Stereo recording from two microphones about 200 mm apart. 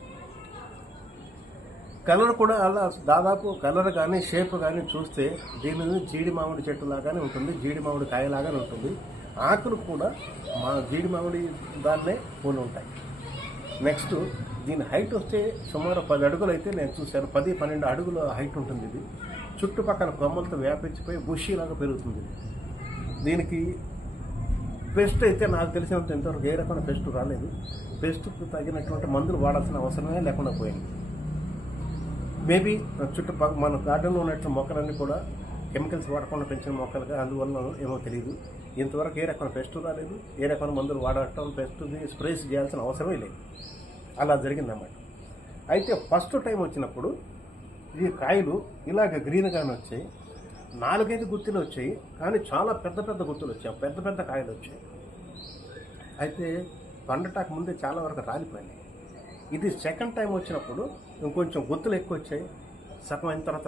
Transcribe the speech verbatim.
Colour కూడా అలా దాదాపు కలర్ కానీ షేప్ కానీ చూస్తే దీని జీడి మామిడి చెట్టు లాగానే ఉంటుంది, జీడి మామిడి కాయలాగానే ఉంటుంది. ఆకులు కూడా మా జీడి మామిడి దాన్నే పూలు ఉంటాయి. నెక్స్ట్ దీని హైట్ వస్తే సుమారు పది అడుగులు అయితే నేను చూశాను, పది పన్నెండు అడుగుల హైట్ ఉంటుంది. ఇది చుట్టుపక్కల కొమ్మలతో వ్యాపించిపోయి బుషీలాగా పెరుగుతుంది. దీనికి పెస్ట్ అయితే నాకు తెలిసినంత ఇంతవరకు ఏ రకమైన పెస్ట్ రాలేదు. పెస్ట్కు తగినటువంటి మందులు వాడాల్సిన అవసరమే లేకుండా పోయింది. మేబీ చుట్టుపక్కల మన గార్డెన్లో ఉన్నటువంటి మొక్కలన్నీ కూడా కెమికల్స్ వాడకుండా పెంచిన మొక్కలుగా, అందువల్ల ఏమో తెలియదు. ఇంతవరకు ఏ రకమైన పెస్ట్ రాలేదు, ఏ రకమైన మందులు వాడటం, పెస్ట్ స్ప్రేస్ చేయాల్సిన అవసరమే లేదు. అలా జరిగిందన్నమాట. అయితే ఫస్ట్ టైం వచ్చినప్పుడు ఈ కాయలు ఇలాగ గ్రీన్గానే వచ్చాయి, నాలుగైదు గుత్తులు వచ్చాయి, కానీ చాలా పెద్ద పెద్ద గుత్తులు వచ్చాయి, పెద్ద పెద్ద కాయలు వచ్చాయి. అయితే పండటాకు ముందే చాలా వరకు రాలిపోయినాయి. ఇది సెకండ్ టైం వచ్చినప్పుడు ఇంకొంచెం గుత్తులు ఎక్కువ వచ్చాయి, సగం అయిన తర్వాత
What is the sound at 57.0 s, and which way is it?
A man's voice, 10° left (ahead or behind).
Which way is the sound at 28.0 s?
15° left (ahead or behind).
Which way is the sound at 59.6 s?
5° left (ahead or behind).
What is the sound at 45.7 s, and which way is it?
A man's voice, 10° left (ahead or behind).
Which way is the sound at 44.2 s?
10° left (ahead or behind).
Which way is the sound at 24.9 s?
10° left (ahead or behind).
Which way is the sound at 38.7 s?
10° left (ahead or behind).